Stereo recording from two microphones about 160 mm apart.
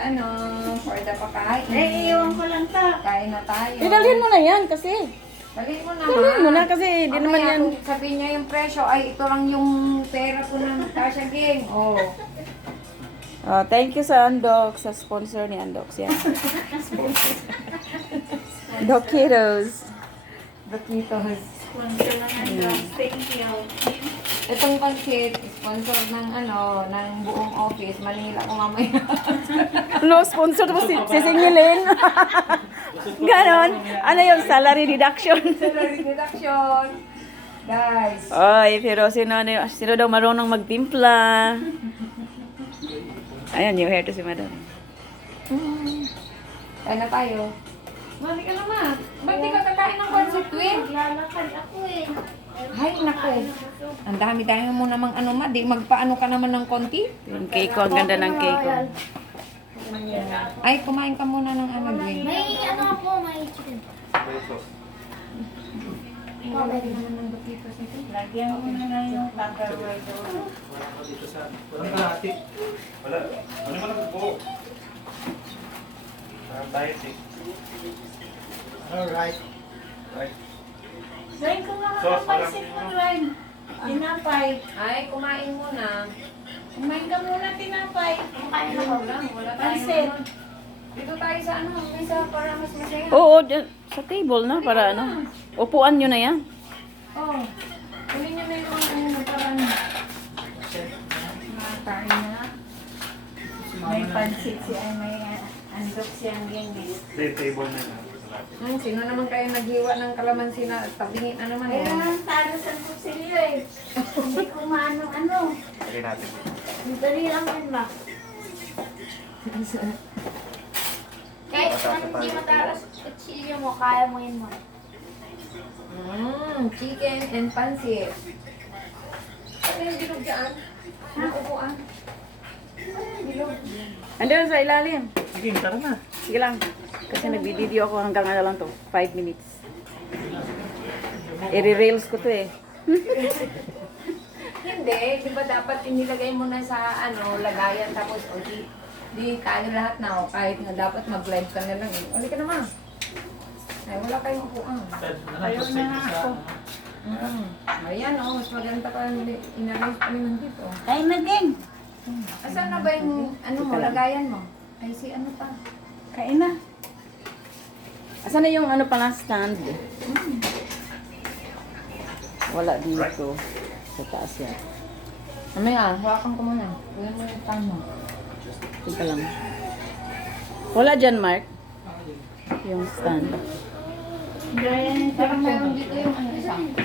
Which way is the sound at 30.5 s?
20° right (ahead or behind).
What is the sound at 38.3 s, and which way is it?
Speech, 10° right (ahead or behind).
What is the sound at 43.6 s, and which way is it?
Speech, 10° right (ahead or behind).